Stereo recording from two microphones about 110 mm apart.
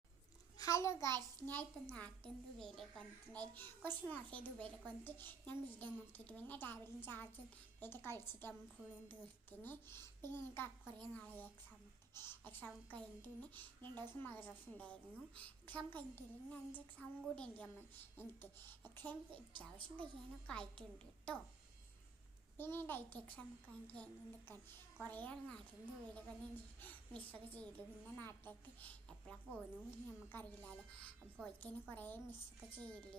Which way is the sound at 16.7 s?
15° left (ahead or behind).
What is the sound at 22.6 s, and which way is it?
A child's voice, 20° left (ahead or behind).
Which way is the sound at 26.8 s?
15° left (ahead or behind).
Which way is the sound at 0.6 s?
30° left (ahead or behind).